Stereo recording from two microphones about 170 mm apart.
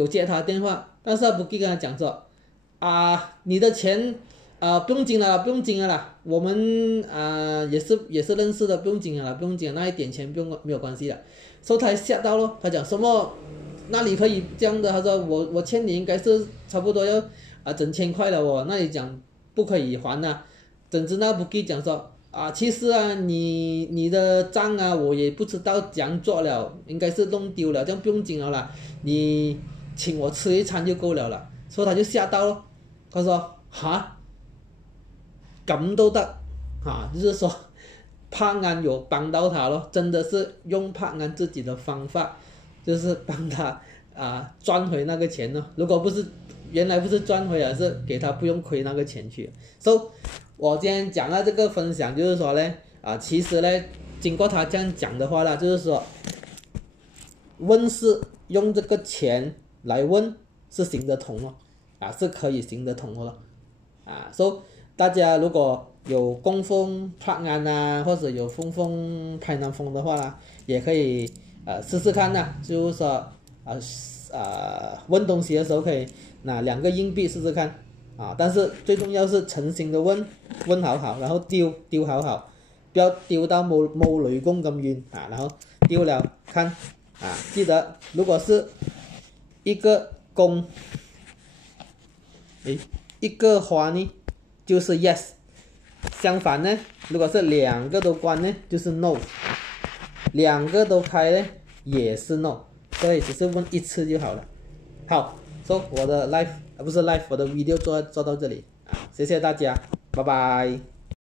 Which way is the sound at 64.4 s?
25° right (ahead or behind).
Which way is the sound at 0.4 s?
30° right (ahead or behind).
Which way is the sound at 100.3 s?
25° right (ahead or behind).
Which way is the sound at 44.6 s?
25° right (ahead or behind).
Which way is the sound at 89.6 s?
20° right (ahead or behind).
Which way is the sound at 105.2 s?
20° right (ahead or behind).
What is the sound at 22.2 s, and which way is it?
Speech, 25° right (ahead or behind).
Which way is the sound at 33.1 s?
20° right (ahead or behind).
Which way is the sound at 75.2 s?
25° right (ahead or behind).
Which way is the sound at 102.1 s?
30° right (ahead or behind).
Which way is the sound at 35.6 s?
20° right (ahead or behind).